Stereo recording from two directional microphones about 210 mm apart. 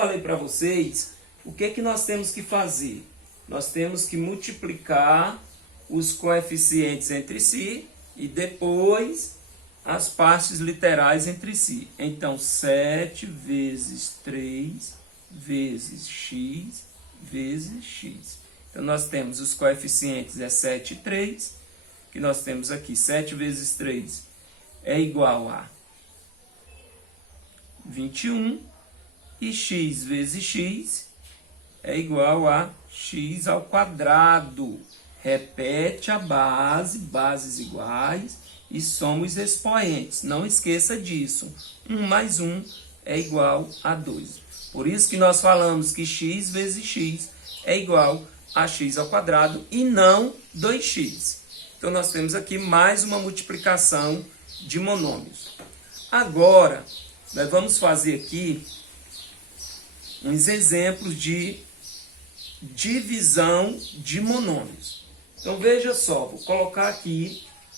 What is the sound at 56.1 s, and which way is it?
Speech, 50° right (ahead or behind).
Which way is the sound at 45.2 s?
55° right (ahead or behind).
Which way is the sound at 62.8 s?
60° right (ahead or behind).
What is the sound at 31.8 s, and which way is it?
Speech, 55° right (ahead or behind).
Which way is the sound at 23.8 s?
55° right (ahead or behind).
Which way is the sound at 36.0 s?
55° right (ahead or behind).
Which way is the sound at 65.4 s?
50° right (ahead or behind).